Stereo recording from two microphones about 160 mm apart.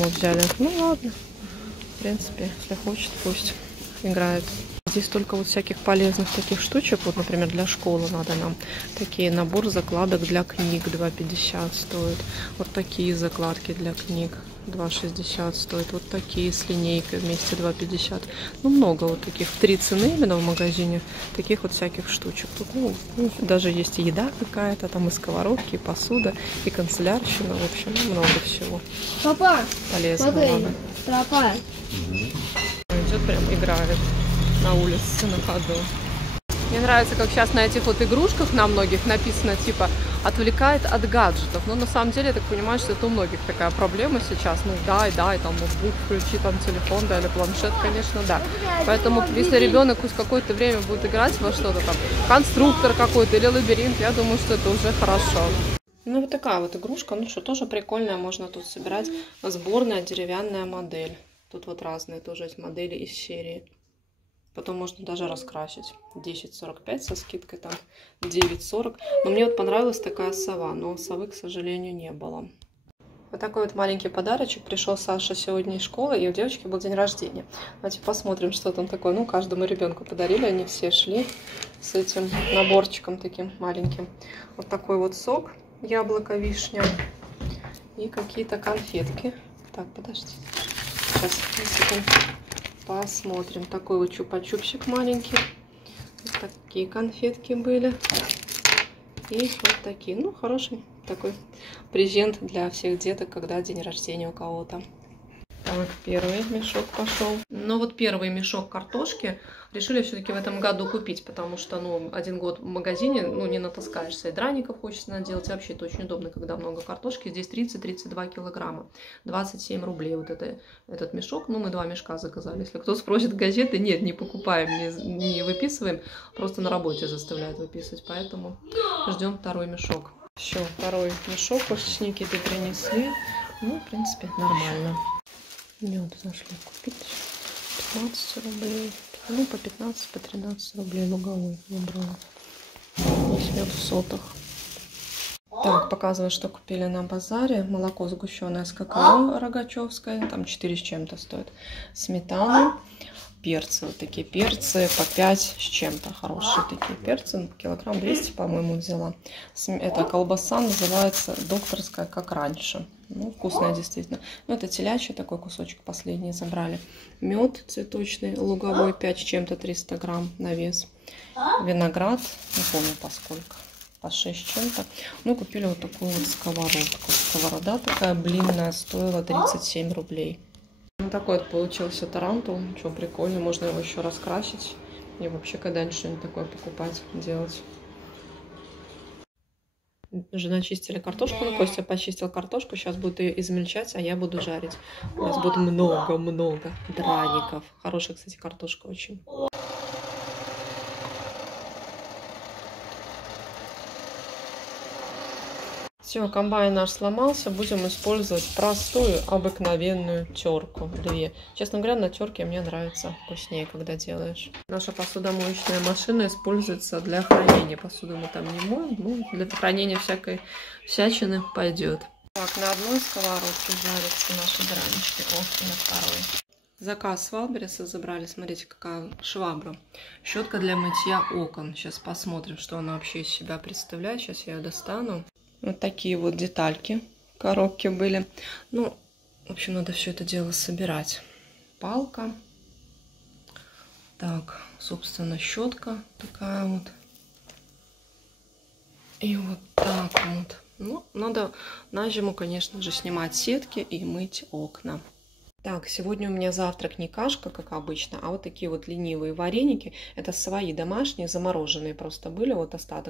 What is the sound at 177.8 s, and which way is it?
Speech, 20° left (ahead or behind).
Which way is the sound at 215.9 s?
15° right (ahead or behind).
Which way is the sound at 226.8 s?
5° right (ahead or behind).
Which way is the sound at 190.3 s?
5° right (ahead or behind).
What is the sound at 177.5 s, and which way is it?
Speech, 5° left (ahead or behind).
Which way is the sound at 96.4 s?
5° right (ahead or behind).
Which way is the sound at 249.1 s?
10° right (ahead or behind).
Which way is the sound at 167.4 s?
Centre (ahead or behind).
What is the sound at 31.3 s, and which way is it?
Speech, 25° left (ahead or behind).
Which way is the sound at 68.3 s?
Centre (ahead or behind).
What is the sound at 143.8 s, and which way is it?
Speech, centre (ahead or behind).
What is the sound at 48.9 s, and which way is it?
Speech, centre (ahead or behind).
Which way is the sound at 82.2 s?
Centre (ahead or behind).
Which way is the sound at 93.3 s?
Centre (ahead or behind).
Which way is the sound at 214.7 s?
15° right (ahead or behind).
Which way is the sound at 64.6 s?
Centre (ahead or behind).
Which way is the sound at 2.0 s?
5° right (ahead or behind).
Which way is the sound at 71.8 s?
Centre (ahead or behind).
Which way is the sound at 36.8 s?
Centre (ahead or behind).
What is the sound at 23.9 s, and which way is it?
Speech, 10° right (ahead or behind).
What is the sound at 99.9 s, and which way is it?
Speech, centre (ahead or behind).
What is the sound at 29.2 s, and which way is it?
Speech, 10° left (ahead or behind).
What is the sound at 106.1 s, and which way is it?
Speech, 10° left (ahead or behind).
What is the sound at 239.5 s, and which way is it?
Speech, 5° right (ahead or behind).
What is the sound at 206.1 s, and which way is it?
Speech, 5° left (ahead or behind).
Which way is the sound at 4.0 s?
Centre (ahead or behind).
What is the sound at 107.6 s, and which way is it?
Speech, centre (ahead or behind).